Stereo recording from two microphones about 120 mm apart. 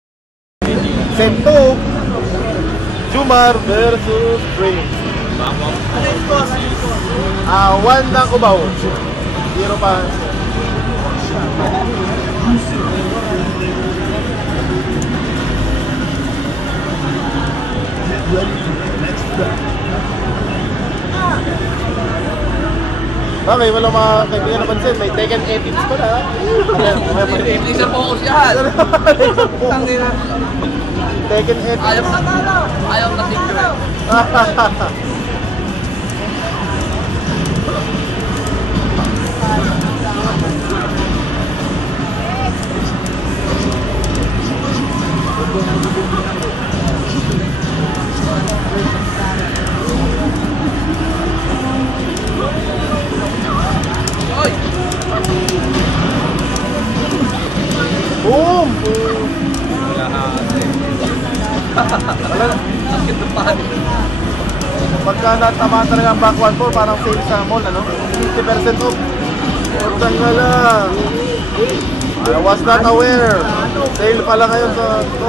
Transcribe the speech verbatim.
Set two, Jumar versus Prince. Ah, uh, one na Cubao. Zero pa. Okay, wala mga kaibigan napansin, may Tekken Epics ko na. Laser focus yan! Tekken Epics. Ayaw na tala! Ayaw na secret. Boom! Sakit ng panik. Pagka natamaan talaga ang back one four, parang sale sa mall, ano? fifty percent off. Ortang nga lang. I was not aware. Sale pala ngayon sa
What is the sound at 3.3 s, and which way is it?
Speech, 30° left (ahead or behind).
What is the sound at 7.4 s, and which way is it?
Speech, 15° left (ahead or behind).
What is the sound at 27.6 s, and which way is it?
Speech, 40° left (ahead or behind).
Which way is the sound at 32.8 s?
40° left (ahead or behind).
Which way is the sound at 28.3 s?
30° left (ahead or behind).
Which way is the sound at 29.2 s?
35° left (ahead or behind).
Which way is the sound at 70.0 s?
20° left (ahead or behind).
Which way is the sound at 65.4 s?
20° left (ahead or behind).